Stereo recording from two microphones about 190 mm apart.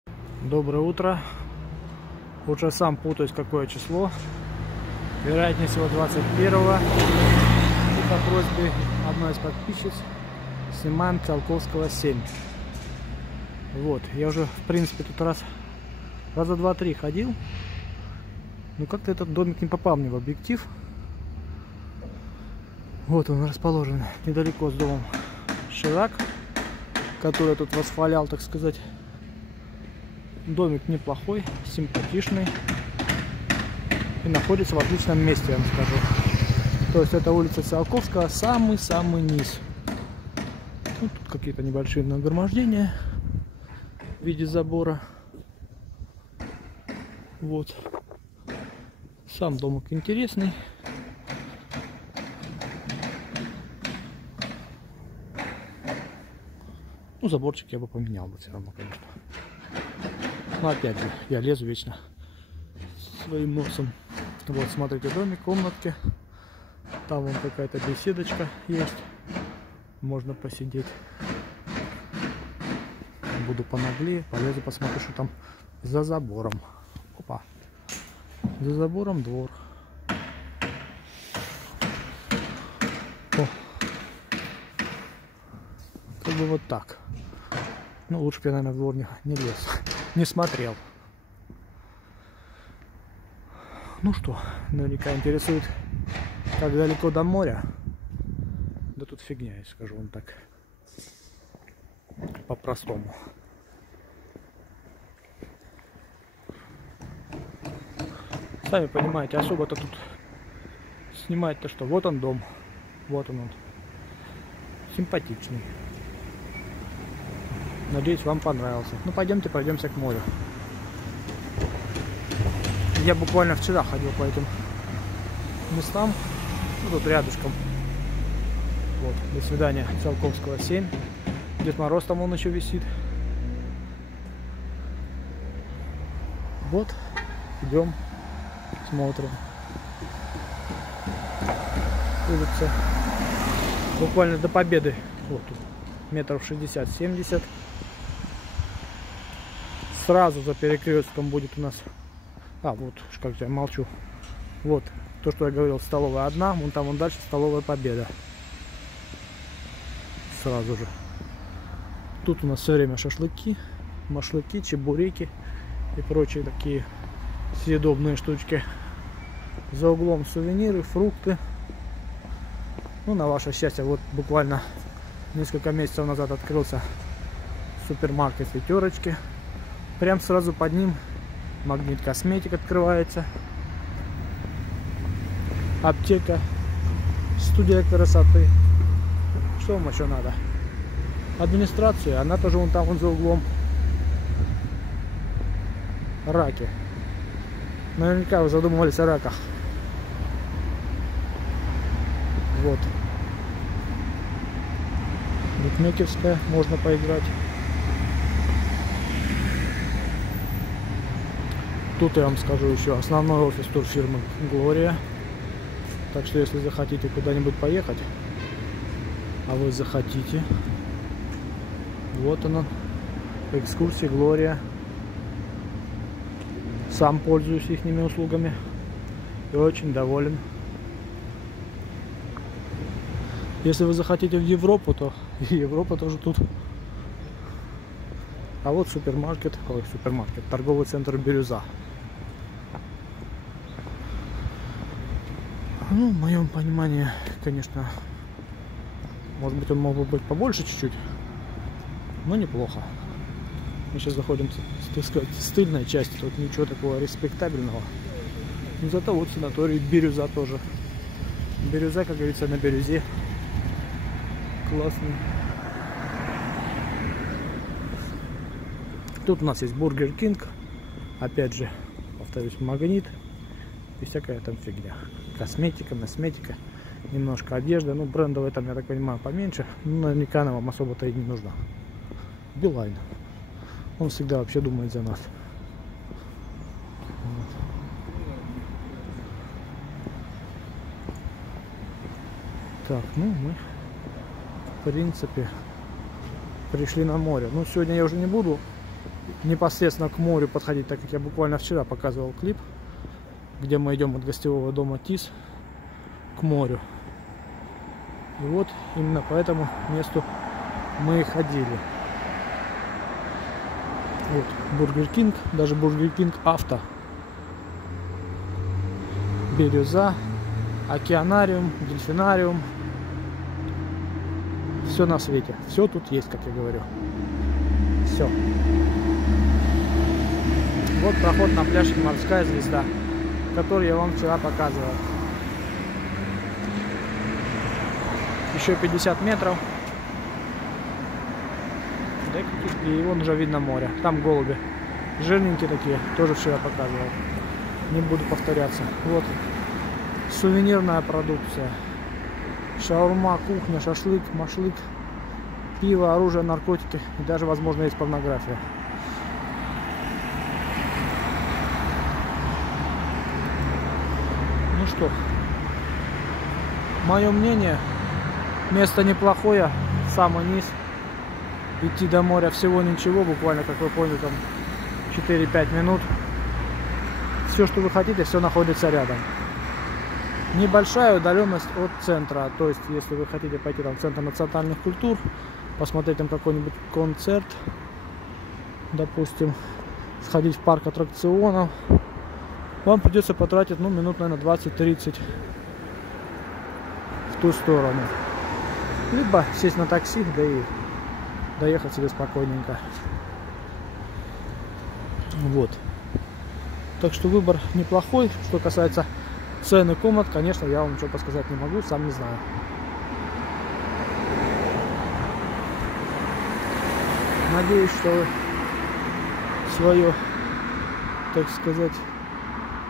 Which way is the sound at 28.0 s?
20° left (ahead or behind).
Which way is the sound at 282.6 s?
20° left (ahead or behind).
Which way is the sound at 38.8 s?
70° left (ahead or behind).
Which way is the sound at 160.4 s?
10° left (ahead or behind).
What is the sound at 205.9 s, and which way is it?
Speech, 25° left (ahead or behind).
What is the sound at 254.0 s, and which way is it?
Speech, 35° left (ahead or behind).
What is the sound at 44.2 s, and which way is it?
Speech, 25° left (ahead or behind).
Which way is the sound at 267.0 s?
55° right (ahead or behind).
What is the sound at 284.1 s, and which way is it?
Speech, 20° left (ahead or behind).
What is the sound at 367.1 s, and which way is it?
Speech, 30° left (ahead or behind).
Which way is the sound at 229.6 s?
5° left (ahead or behind).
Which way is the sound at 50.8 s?
65° left (ahead or behind).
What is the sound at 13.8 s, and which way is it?
Speech, 10° left (ahead or behind).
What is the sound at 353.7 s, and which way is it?
Speech, 20° left (ahead or behind).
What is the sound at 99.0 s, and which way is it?
Speech, 5° left (ahead or behind).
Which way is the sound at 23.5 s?
15° left (ahead or behind).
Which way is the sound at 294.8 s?
15° left (ahead or behind).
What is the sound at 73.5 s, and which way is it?
Speech, 20° left (ahead or behind).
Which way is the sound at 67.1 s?
15° left (ahead or behind).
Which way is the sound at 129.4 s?
10° left (ahead or behind).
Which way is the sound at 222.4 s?
25° left (ahead or behind).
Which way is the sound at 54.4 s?
60° left (ahead or behind).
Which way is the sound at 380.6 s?
20° left (ahead or behind).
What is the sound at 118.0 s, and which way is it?
Speech, 10° left (ahead or behind).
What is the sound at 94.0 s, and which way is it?
Speech, 5° left (ahead or behind).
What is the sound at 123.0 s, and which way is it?
Speech, 15° left (ahead or behind).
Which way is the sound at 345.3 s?
5° left (ahead or behind).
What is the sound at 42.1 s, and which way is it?
Speech, 25° left (ahead or behind).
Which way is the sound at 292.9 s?
15° left (ahead or behind).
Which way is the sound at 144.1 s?
5° left (ahead or behind).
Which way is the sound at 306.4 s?
30° left (ahead or behind).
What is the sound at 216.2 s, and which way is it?
Speech, 25° left (ahead or behind).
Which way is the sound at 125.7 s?
20° left (ahead or behind).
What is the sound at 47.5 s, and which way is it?
Speech, 35° left (ahead or behind).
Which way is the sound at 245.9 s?
20° left (ahead or behind).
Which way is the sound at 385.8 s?
25° left (ahead or behind).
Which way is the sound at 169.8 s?
10° left (ahead or behind).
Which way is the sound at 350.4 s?
20° left (ahead or behind).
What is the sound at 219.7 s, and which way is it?
Speech, 25° left (ahead or behind).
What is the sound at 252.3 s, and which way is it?
Speech, 25° left (ahead or behind).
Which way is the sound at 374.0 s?
10° left (ahead or behind).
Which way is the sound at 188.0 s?
15° left (ahead or behind).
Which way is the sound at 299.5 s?
20° left (ahead or behind).